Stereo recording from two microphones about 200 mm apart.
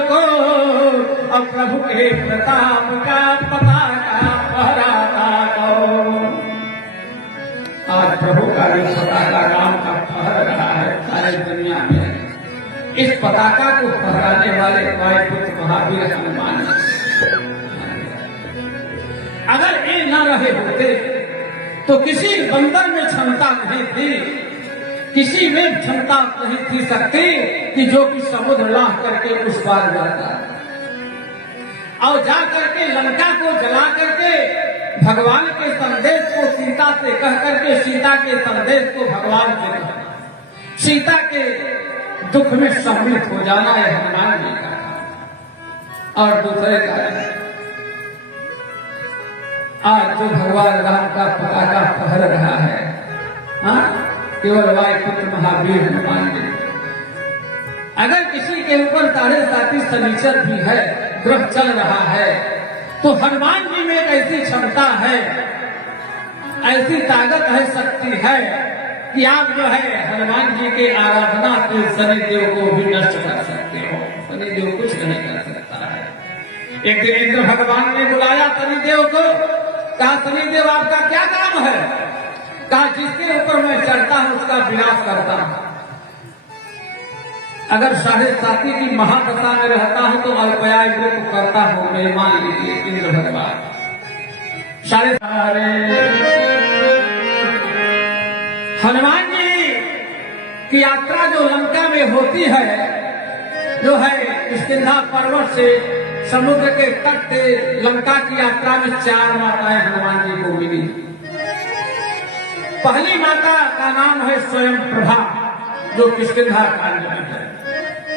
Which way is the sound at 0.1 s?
60° left (ahead or behind).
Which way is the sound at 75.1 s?
65° left (ahead or behind).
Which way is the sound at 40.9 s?
60° left (ahead or behind).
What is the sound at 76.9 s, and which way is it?
A man's voice, 65° left (ahead or behind).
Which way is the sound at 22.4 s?
55° left (ahead or behind).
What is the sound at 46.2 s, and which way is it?
Speech, 50° left (ahead or behind).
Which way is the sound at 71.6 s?
60° left (ahead or behind).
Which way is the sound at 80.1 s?
60° left (ahead or behind).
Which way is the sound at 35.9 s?
55° left (ahead or behind).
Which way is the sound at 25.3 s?
60° left (ahead or behind).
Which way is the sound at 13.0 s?
55° left (ahead or behind).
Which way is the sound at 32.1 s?
60° left (ahead or behind).